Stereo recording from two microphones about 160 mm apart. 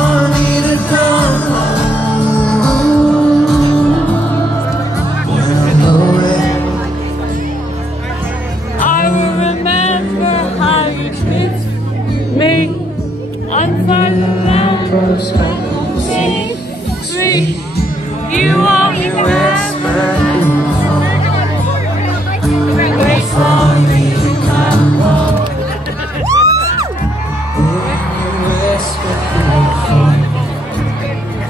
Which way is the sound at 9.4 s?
45° left (ahead or behind).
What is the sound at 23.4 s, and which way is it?
Music, centre (ahead or behind).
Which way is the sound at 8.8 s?
60° left (ahead or behind).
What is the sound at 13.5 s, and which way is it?
Music, 45° left (ahead or behind).